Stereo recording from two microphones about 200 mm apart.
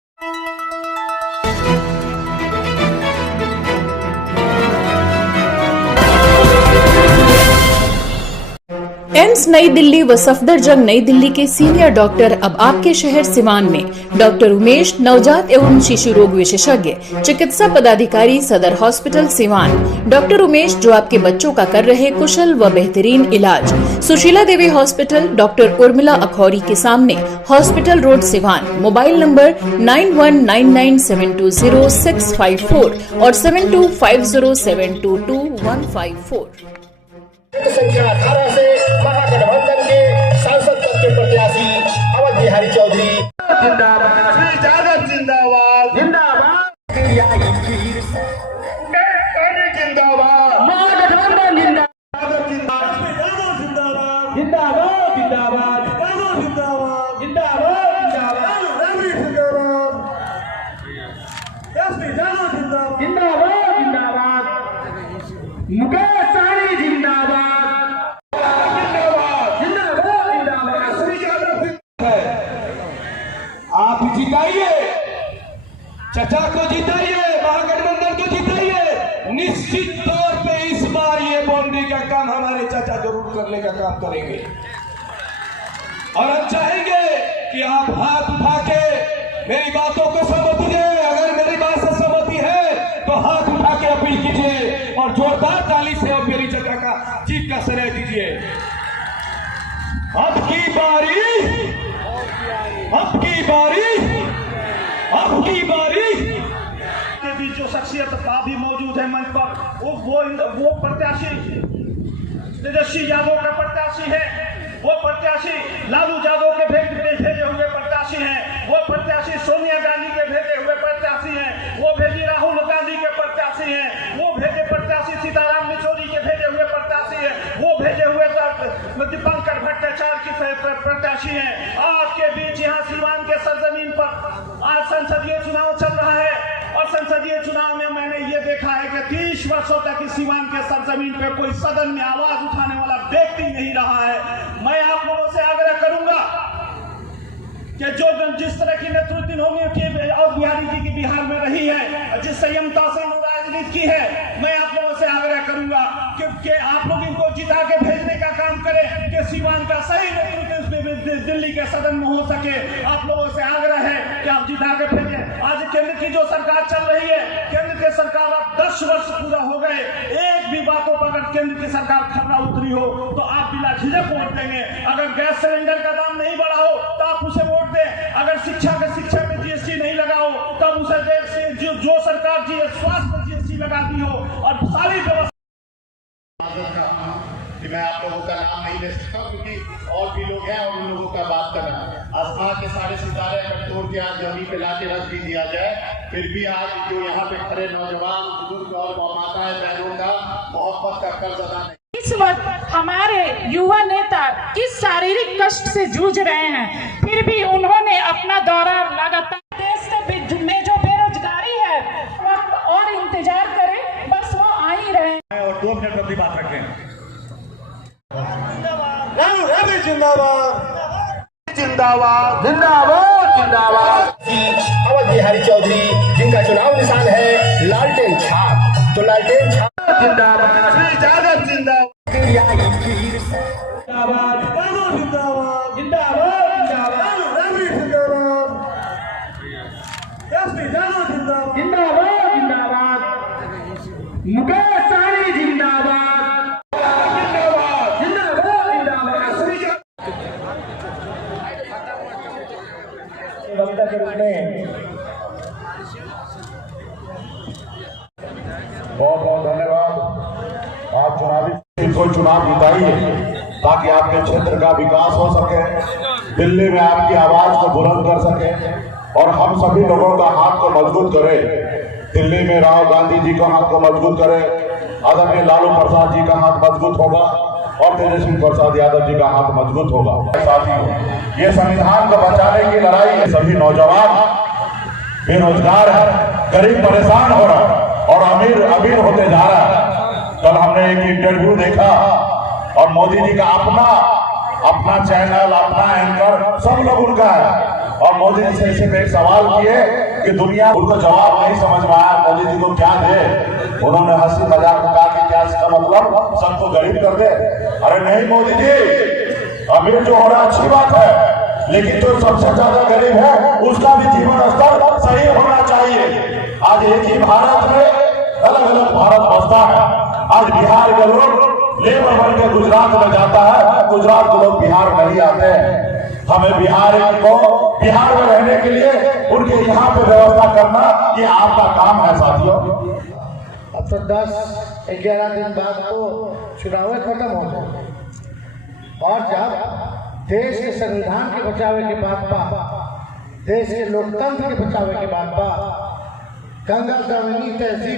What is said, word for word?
AIIMS नई दिल्ली व सफदरजंग नई दिल्ली के सीनियर डॉक्टर अब आपके शहर सिवान में डॉक्टर उमेश नवजात एवं शिशु रोग विशेषज्ञ चिकित्सा पदाधिकारी सदर हॉस्पिटल सिवान। डॉक्टर उमेश जो आपके बच्चों का कर रहे कुशल व बेहतरीन इलाज। सुशीला देवी हॉस्पिटल, डॉक्टर उर्मिला अखौरी के सामने, hospital road Siwan. Mobile number nine one nine nine seven to zero six five four और seven to five zero seven to to one five four. संख्या अठारह से महागठबंधन के सांसद पद के प्रत्याशी अवध बिहारी चौधरी जिंदाबाद, श्री जादव जिंदाबाद, जिंदाबाद, जिंदाबाद, महागठबंधन जिंदाबाद, जिंदाबाद, जिंदाबाद, जिंदाबाद, जिंदाबाद, जिंदाबाद, जिंदाबाद, जिंदाबाद, मुकेश सहनी जिंदाबाद। आप जिताइए, चचा को जिताइए, महागठबंधन को जिताइए। निश्चित तौर पे इस बार ये बाउंड्री का काम हमारे चाचा जरूर करने का काम करेंगे और हम चाहेंगे कि आप हाथ उठा के मेरी बातों को समझ लीजिए। अगर मेरी बात से सहमति है तो हाथ उठा के अपील कीजिए और जोरदार ताली से और मेरी चाचा का जीत का श्रेय दीजिए। अब की बारी, अब की बारी, अब की बारी के बीच जो शख्सियत भी मौजूद है मंच पर, वो वो वो प्रत्याशी तेजस्वी यादव का प्रत्याशी है, वो प्रत्याशी लालू यादव के भेजे हुए प्रत्याशी हैं, वो प्रत्याशी सोनिया गांधी के भेजे हुए प्रत्याशी हैं, वो भेजी राहुल गांधी के प्रत्याशी हैं, वो भेजे प्रत्याशी सीताराम येचुरी के भेजे हुए प्रत्याशी हैं, वो भेजे हुए दीपंकर भट्टाचार्य की प्रत्याशी हैं। आपके बीच यहाँ सिवान के सरजमीन पर आज संसदीय चुनाव चल रहा है और संसदीय चुनाव में मैंने ये देखा है कि तीस वर्षों तक इस सिवान के सरजमीन पे कोई सदन में आवाज उठाने वाला व्यक्ति नहीं रहा है। मैं आप लोगों से आग्रह करूंगा कि जो जिस तरह की नेतृत्व होगी कि अवध बिहारी जी की बिहार में रही है, जिस संयमता से राजनीति की है, मैं आप लोगों से आग्रह करूंगा कि, कि आप लोग इनको जिता के भेजने का काम करें कि सिवान का सही नेतृत्व दिल्ली के सदन में हो सके। आप लोगों से आग्रह है कि आप जिता के भेजें। आज केंद्र की जो सरकार चल रही है, केंद्र की सरकार अब दस वर्ष पूरा हो गए, एक भी बातों पर अगर केंद्र की सरकार खर्रा उतरी हो तो आप बिना झिझक वोट देंगे। अगर गैस सिलेंडर का दाम नहीं बढ़ा हो तो आप उसे वोट दें। अगर शिक्षा के शिक्षा में जीएसटी नहीं लगा हो तब उसे जो, जो सरकार जी स्वास्थ्य में जीएसटी लगा दी हो और सारी व्यवस्था कि मैं आप लोगों का नाम नहीं ले सकता क्योंकि और भी लोग हैं और उन लोगों का बात करना है। आसमान के सारे सितारे अगर तोड़ के आज जमीन पे लाके रख भी दिया जाए, फिर भी आज जो यहाँ पे खड़े नौजवान, बुजुर्ग और माताएं बहनों का मोहब्बत का कर्ज अदा नहीं। इस वक्त हमारे युवा नेता किस शारीरिक कष्ट से जूझ रहे हैं, फिर भी उन्होंने अपना दौरा लगातार देश में जो बेरोजगारी है और इंतजार करें, बस वो आ ही रहे और दो मिनट अपनी बात रखें। जिंदाबाद जिंदाबाद जिंदाबाद जिंदाबाद। अवध बिहारी चौधरी जिनका चुनाव निशान है लालटेन छाप, तो लालटेन छाप जिंदाबाद। श्री यादव जिंदाबाद जिंदाबाद जिंदाबाद जिंदाबाद रवि जिंदाबाद एसपी यादव जिंदाबाद जिंदाबाद जिंदाबाद मुकेश सहनी जिंदाबाद। के रूप में बहुत बहुत धन्यवाद। आप चुनावी को चुनाव जिताइए ताकि आपके क्षेत्र का विकास हो सके, दिल्ली में आपकी आवाज को बुलंद कर सके और हम सभी लोगों का हाथ को मजबूत करें। दिल्ली में राहुल गांधी जी का हाथ को मजबूत करें, आदरणीय लालू प्रसाद जी का हाथ मजबूत होगा और तेजस्वी प्रसाद यादव जी का हाथ मजबूत होगा। साथियों, ये संविधान को बचाने की लड़ाई है। सभी नौजवान बेरोजगार है, गरीब परेशान हो रहा है और अमीर अमीर होते जा रहा है। कल हमने एक इंटरव्यू देखा और मोदी जी का अपना अपना चैनल, अपना एंकर सब लोग उनका है और मोदी जी से सिर्फ एक सवाल किए कि दुनिया उनको जवाब नहीं समझ में आया मोदी जी को क्या दे। उन्होंने हंसी मजाक में कहा कि क्या इसका मतलब सबको गरीब कर दे। अरे नहीं मोदी जी, अमीर जो हो रहा अच्छी बात है, लेकिन जो सबसे ज्यादा गरीब है उसका भी जीवन स्तर सही होना चाहिए। आज एक ही भारत में अलग अलग भारत बसता है। आज बिहार के लोग लेबर बन के गुजरात में जाता है, गुजरात के लोग बिहार नहीं आते हैं। हमें बिहार को बिहार में रहने के लिए उनके यहाँ पे व्यवस्था करना ये आपका काम है साथियों। अब तो दस ग्यारह दिन बाद तो चुनाव खत्म हो जाए और जब देश के संविधान के बचावे के बाद बा, देश के लोकतंत्र के बचावे के बाद बा, गंगा जमीनी तहजीब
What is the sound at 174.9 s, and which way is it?
A man's voice, 55° right (ahead or behind).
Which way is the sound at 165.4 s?
55° right (ahead or behind).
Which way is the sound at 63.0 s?
55° left (ahead or behind).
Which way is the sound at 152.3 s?
55° right (ahead or behind).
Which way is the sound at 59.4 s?
45° left (ahead or behind).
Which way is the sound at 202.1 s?
10° right (ahead or behind).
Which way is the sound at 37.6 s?
40° right (ahead or behind).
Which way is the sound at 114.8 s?
55° right (ahead or behind).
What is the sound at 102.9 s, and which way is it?
A man's voice, 35° right (ahead or behind).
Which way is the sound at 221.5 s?
20° right (ahead or behind).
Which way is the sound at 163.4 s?
55° right (ahead or behind).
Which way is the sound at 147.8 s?
50° right (ahead or behind).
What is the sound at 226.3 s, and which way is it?
Speech, 40° right (ahead or behind).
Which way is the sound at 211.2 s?
40° left (ahead or behind).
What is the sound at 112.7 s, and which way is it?
A man's voice, 55° right (ahead or behind).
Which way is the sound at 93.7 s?
30° right (ahead or behind).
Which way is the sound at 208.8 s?
15° left (ahead or behind).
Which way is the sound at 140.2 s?
55° right (ahead or behind).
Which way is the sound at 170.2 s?
55° right (ahead or behind).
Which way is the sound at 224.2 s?
40° right (ahead or behind).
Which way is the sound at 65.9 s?
55° left (ahead or behind).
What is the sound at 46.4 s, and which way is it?
Music, 50° right (ahead or behind).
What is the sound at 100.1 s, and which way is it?
A man's voice, 35° right (ahead or behind).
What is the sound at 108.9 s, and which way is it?
A man's voice, 50° right (ahead or behind).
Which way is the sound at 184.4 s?
55° right (ahead or behind).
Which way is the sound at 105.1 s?
35° right (ahead or behind).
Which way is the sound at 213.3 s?
50° left (ahead or behind).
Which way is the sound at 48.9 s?
40° right (ahead or behind).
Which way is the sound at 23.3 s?
Centre (ahead or behind).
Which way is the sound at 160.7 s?
55° right (ahead or behind).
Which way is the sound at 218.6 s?
45° left (ahead or behind).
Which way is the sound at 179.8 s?
55° right (ahead or behind).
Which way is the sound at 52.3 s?
40° left (ahead or behind).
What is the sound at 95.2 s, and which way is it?
A man's voice, 30° right (ahead or behind).